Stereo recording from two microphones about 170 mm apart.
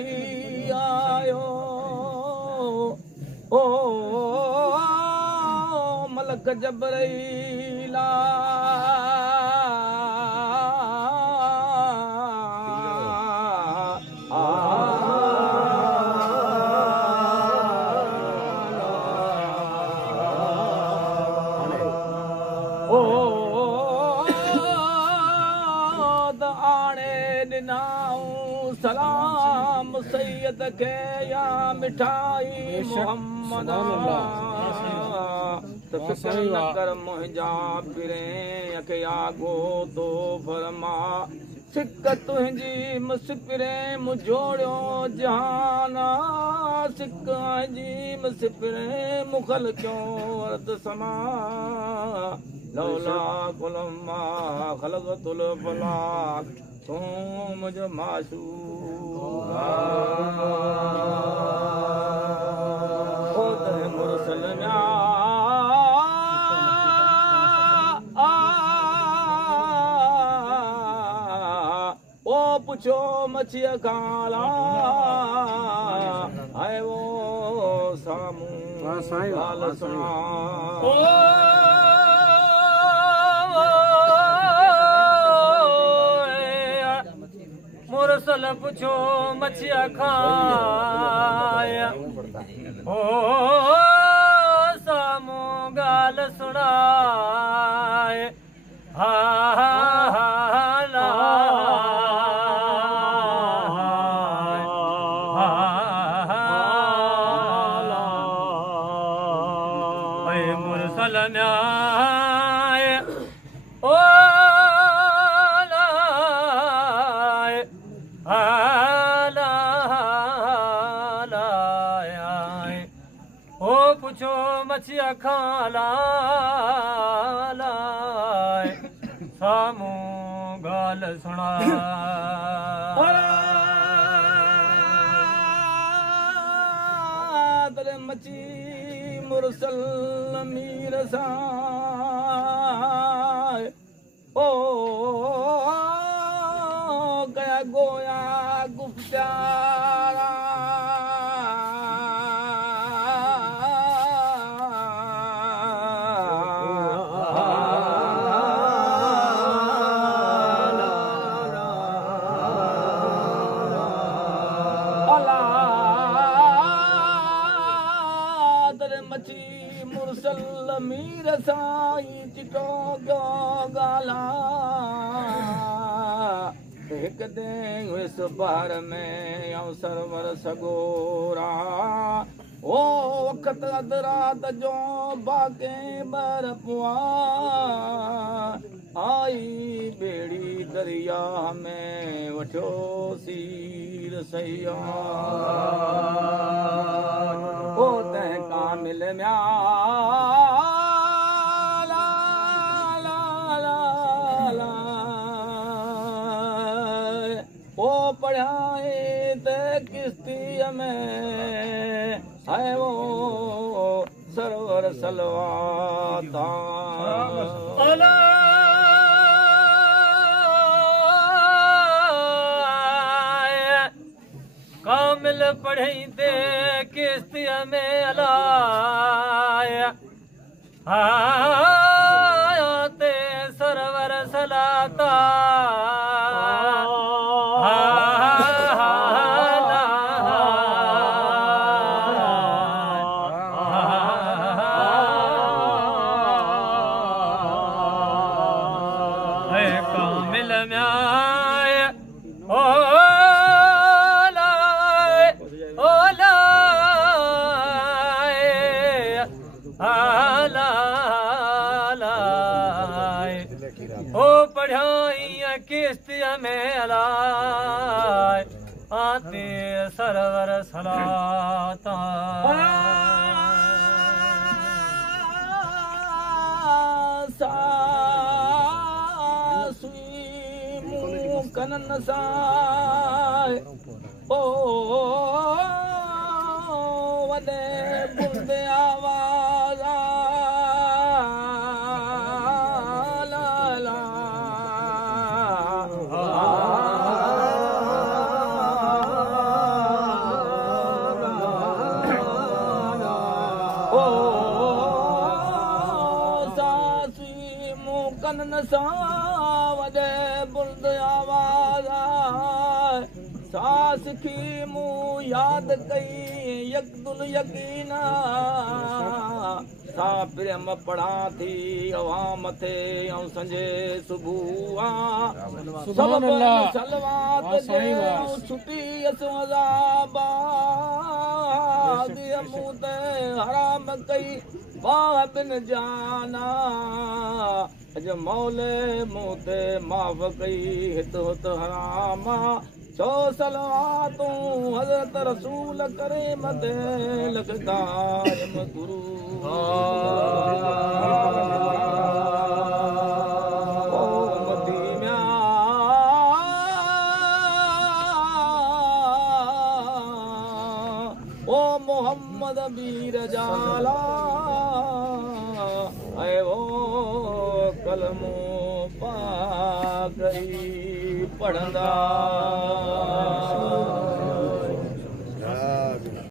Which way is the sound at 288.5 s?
30° right (ahead or behind).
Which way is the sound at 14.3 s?
25° right (ahead or behind).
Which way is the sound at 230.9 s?
5° right (ahead or behind).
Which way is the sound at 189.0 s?
25° right (ahead or behind).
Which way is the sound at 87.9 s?
10° right (ahead or behind).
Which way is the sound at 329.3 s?
30° right (ahead or behind).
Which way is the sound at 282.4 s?
30° right (ahead or behind).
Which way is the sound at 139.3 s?
25° right (ahead or behind).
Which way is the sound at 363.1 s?
30° right (ahead or behind).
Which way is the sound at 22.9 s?
25° right (ahead or behind).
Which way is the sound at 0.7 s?
25° right (ahead or behind).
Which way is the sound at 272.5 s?
65° right (ahead or behind).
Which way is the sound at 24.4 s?
30° right (ahead or behind).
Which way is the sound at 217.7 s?
55° left (ahead or behind).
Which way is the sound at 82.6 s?
25° left (ahead or behind).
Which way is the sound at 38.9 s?
25° right (ahead or behind).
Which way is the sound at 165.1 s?
20° right (ahead or behind).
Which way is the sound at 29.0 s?
30° right (ahead or behind).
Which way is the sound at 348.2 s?
50° right (ahead or behind).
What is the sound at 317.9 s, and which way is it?
Humming, 35° right (ahead or behind).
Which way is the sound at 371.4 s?
25° right (ahead or behind).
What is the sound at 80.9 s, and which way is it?
Singing, 55° left (ahead or behind).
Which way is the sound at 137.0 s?
25° right (ahead or behind).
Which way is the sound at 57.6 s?
20° right (ahead or behind).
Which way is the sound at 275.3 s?
35° right (ahead or behind).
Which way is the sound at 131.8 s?
10° right (ahead or behind).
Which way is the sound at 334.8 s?
30° right (ahead or behind).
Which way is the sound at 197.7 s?
20° right (ahead or behind).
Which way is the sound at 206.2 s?
25° right (ahead or behind).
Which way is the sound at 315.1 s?
30° right (ahead or behind).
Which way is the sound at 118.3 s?
10° right (ahead or behind).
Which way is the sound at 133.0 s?
60° right (ahead or behind).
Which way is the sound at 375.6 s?
60° right (ahead or behind).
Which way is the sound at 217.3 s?
25° right (ahead or behind).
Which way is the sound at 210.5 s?
25° right (ahead or behind).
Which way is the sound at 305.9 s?
30° right (ahead or behind).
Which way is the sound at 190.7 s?
25° right (ahead or behind).